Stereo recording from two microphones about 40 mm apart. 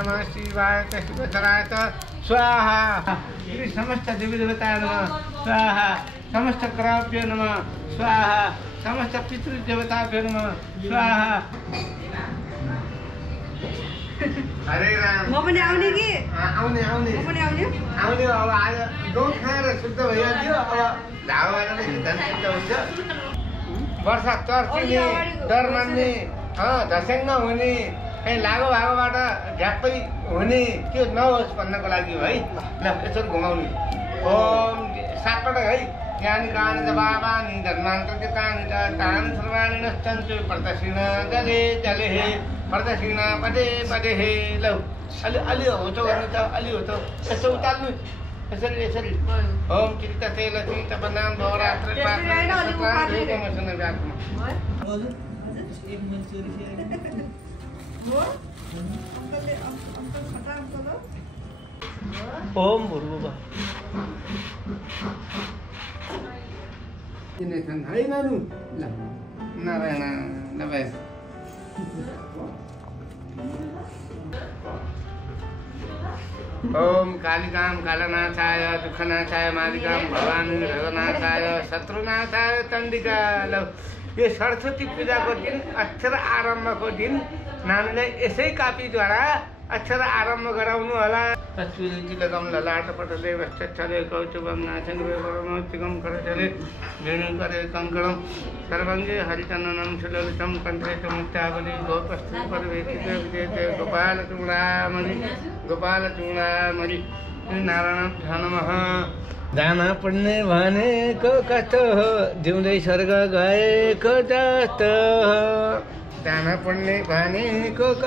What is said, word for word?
नमः शिवाय शिवधराय स्वाहा। श्री समस्त देवी देवताय नमः स्वाहा। समस्त ग्रहभ्यो नमः स्वाहा। समस्त पितृदेवताभ्यो नमः स्वाहा। हरे राम। म पनि आउने कि आउने आउने म पनि आउने आउने अब आज गहुँ खाएर शुद्ध भइहाल्यो। अब ढाबाबाट झन् शुद्ध हुन्छ। वर्षा चर्चिने डर मान्ने झस्याङ हुने कहीँ लागो भागोबाट झ्याप्पै हुने त्यो नहोस् भन्नको लागि है। ल यसो घुमाउने ओम सातपटक है। ज्ञानी गान बाबानी धर्मान्तर्य कानि तान सर्वाणि नश्चन्तु प्रदक्षिण जले जले हे प्रदक्षिण पदे पदे हे। ल अलि अलि होचो गर्नु त अलि होचो यसो उताल्नु यसरी यसरी ओम चित्त तेल चित्त बनाम नवरात्र ओम भुर्भुवा है नानु ल नारायण नभए ओम कालिकाम कालनाथाय दुःखनाथाय मालिकाम भवानी रघुनाथाय शत्रुनाथाय चण्डिका। ल यो सरस्वती पूजाको दिन अक्षर आरम्भको दिन नानीलाई यसै कापीद्वारा अक्षर आरम्भ गराउनु होला। तिलकम ललाटपटले वक्षले कौचुभं नासङ्गे परमौक्तिकं करचले वेणुकरे कङ्कणं सर्वाङ्गे हरिचन्दनं सुललितं कण्ठे च मुक्तावली गोपस्त्री परिवेशिते विजयते गोपालचूडामणि गोपालचूडामणि नारायण नमः। दाना पढ्ने भनेको कस्तो हो जिउँदै स्वर्ग गएको जस्तो। दाना पढ्ने भनेको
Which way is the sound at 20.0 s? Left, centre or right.
Right.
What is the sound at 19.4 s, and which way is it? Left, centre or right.
Speech, right.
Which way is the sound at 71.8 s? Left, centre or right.
Centre.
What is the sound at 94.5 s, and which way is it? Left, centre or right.
A man's voice, right.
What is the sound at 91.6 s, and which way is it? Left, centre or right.
Speech, right.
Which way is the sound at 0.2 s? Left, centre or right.
Right.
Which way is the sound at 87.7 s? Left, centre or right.
Right.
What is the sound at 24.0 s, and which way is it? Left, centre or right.
A woman's voice, right.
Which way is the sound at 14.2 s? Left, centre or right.
Right.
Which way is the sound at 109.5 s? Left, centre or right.
Right.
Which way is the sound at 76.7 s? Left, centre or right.
Right.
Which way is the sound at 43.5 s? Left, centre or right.
Right.